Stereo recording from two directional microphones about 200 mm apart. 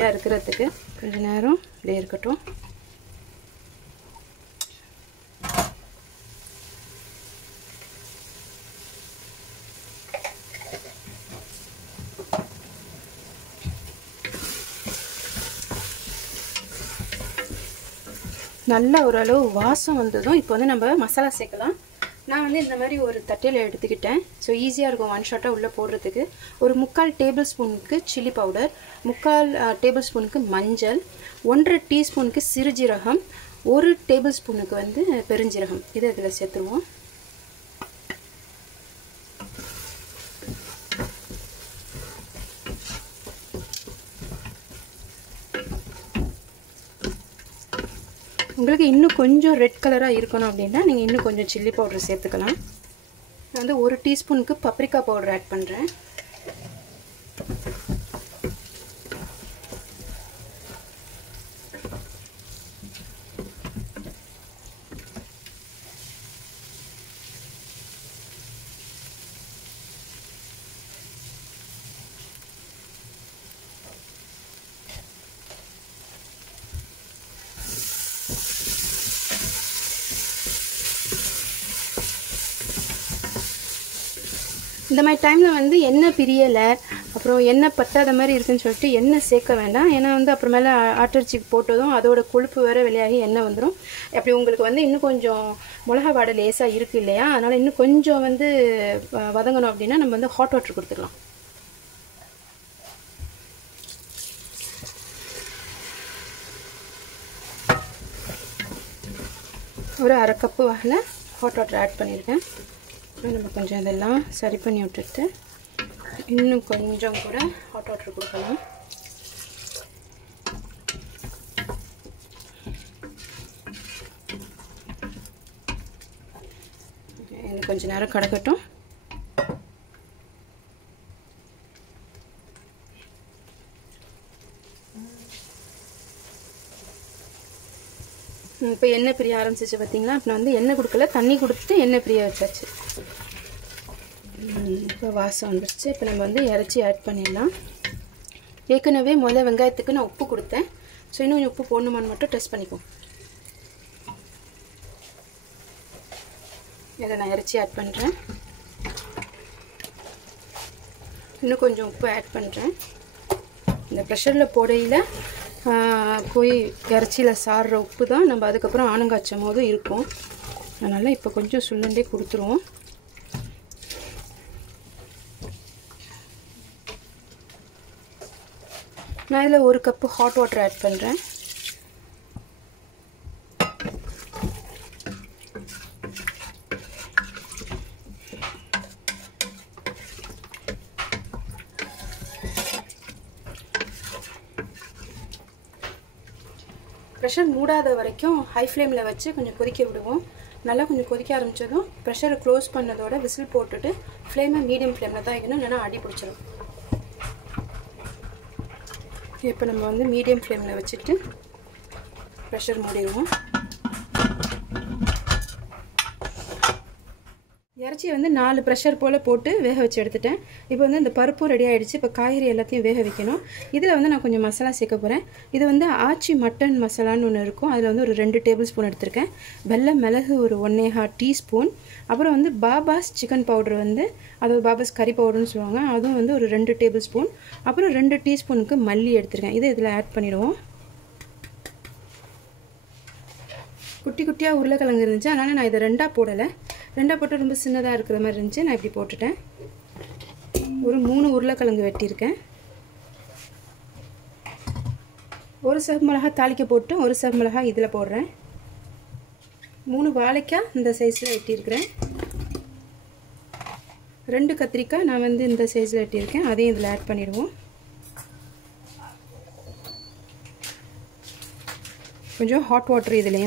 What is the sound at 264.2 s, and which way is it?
A woman's voice, 50° right (ahead or behind).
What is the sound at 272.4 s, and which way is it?
A woman's voice, 50° right (ahead or behind).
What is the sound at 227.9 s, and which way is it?
Speech, 50° right (ahead or behind).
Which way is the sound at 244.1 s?
45° right (ahead or behind).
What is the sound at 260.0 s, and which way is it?
A woman's voice, 40° right (ahead or behind).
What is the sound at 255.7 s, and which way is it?
A woman's voice, 35° right (ahead or behind).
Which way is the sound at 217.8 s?
50° right (ahead or behind).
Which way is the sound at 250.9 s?
45° right (ahead or behind).